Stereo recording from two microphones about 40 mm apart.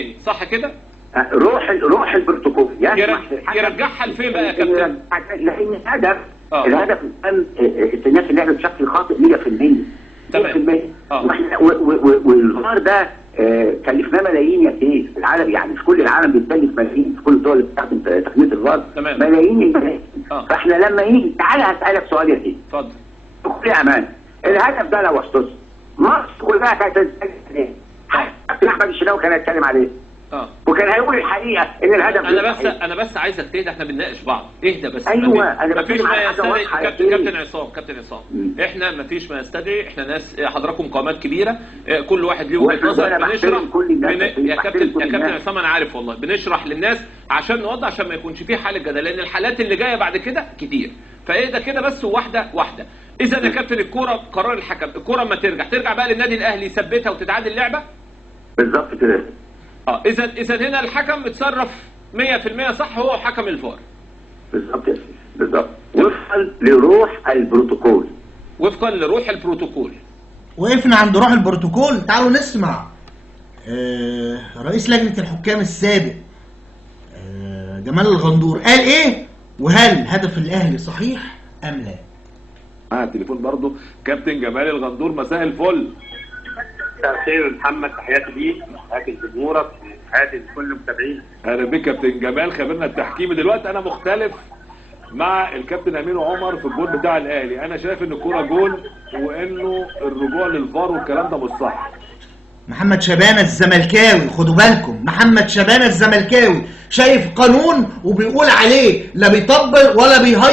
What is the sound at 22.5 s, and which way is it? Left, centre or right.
Speech, centre.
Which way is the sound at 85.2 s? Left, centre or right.
Right.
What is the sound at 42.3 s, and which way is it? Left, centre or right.
A man's voice, right.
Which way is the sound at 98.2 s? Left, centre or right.
Centre.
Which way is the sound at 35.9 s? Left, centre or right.
Right.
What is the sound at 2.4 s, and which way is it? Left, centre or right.
A man's voice, right.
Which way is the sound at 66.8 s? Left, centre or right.
Right.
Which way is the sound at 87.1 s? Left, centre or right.
Centre.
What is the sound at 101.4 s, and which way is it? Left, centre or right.
A man's voice, right.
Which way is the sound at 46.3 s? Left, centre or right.
Right.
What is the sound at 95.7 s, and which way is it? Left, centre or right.
A man's voice, centre.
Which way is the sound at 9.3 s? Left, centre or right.
Centre.